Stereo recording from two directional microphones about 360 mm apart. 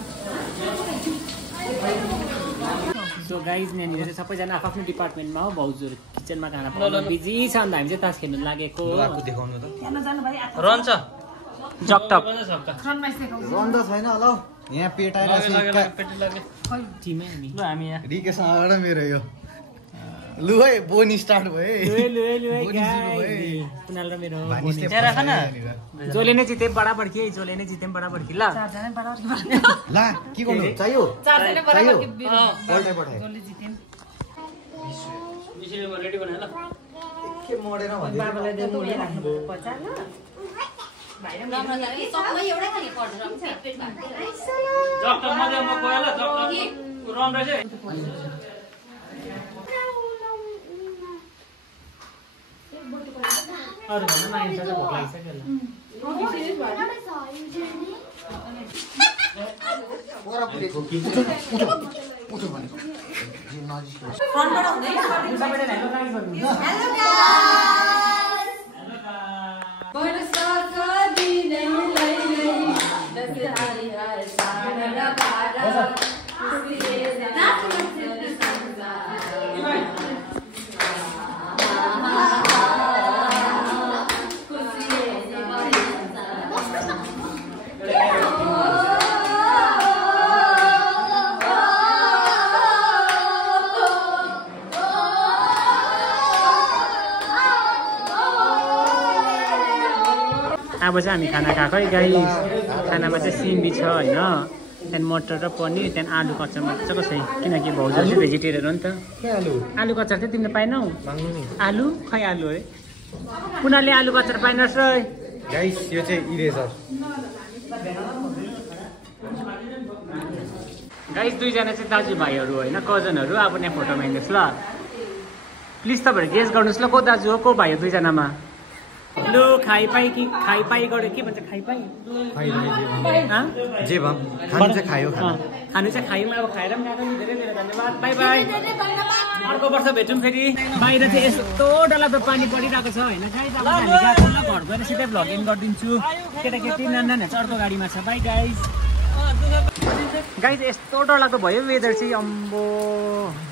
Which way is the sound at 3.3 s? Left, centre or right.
Centre.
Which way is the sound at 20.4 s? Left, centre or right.
Right.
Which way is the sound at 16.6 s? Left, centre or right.
Centre.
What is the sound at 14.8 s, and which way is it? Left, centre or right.
Speech, centre.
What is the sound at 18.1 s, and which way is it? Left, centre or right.
Speech, right.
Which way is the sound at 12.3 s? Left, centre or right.
Right.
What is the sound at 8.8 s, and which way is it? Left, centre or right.
Speech, right.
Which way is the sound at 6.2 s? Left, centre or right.
Centre.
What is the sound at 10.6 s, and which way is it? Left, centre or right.
Speech, centre.